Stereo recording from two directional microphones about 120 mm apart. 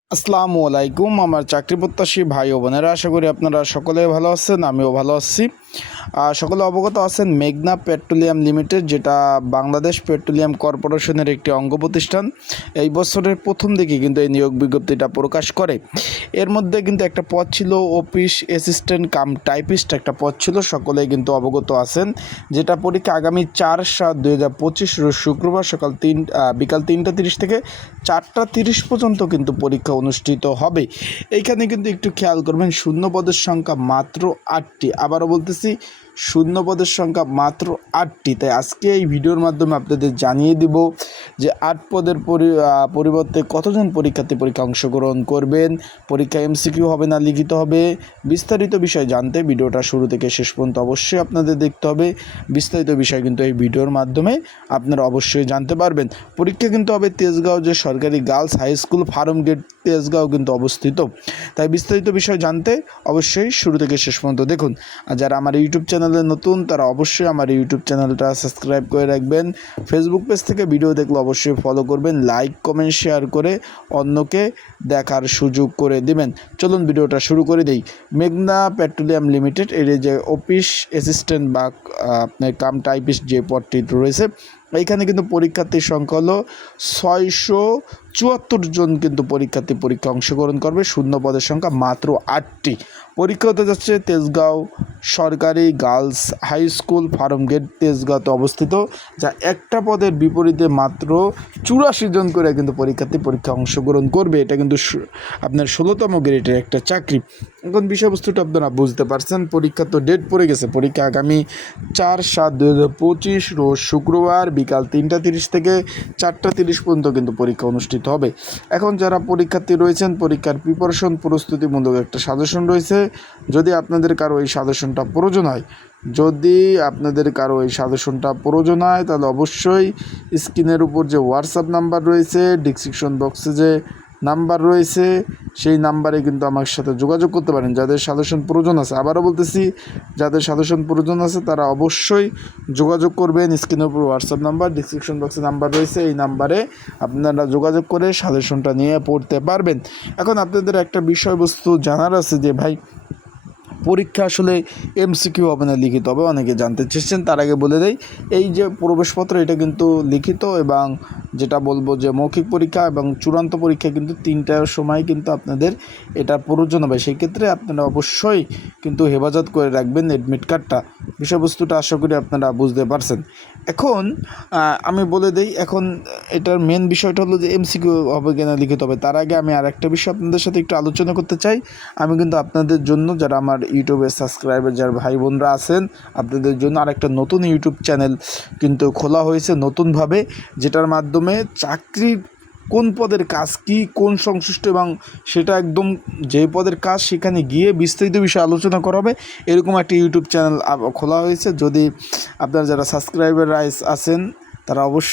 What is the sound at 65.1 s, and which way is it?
Speech, 30° left (ahead or behind).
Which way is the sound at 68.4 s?
35° left (ahead or behind).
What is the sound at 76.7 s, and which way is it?
Speech, 50° left (ahead or behind).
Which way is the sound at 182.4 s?
20° left (ahead or behind).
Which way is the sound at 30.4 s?
75° left (ahead or behind).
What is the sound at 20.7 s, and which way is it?
A man's voice, 40° left (ahead or behind).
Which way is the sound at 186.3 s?
25° left (ahead or behind).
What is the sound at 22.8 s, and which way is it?
Speech, 15° left (ahead or behind).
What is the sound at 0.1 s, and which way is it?
Speech, 45° left (ahead or behind).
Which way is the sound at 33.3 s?
40° left (ahead or behind).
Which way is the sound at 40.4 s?
15° right (ahead or behind).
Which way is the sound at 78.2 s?
20° left (ahead or behind).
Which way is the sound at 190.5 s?
25° left (ahead or behind).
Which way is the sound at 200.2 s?
20° left (ahead or behind).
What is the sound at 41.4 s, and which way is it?
Speech, 40° left (ahead or behind).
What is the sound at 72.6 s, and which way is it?
Speech, 45° left (ahead or behind).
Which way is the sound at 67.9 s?
30° left (ahead or behind).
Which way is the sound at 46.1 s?
35° left (ahead or behind).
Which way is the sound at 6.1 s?
35° left (ahead or behind).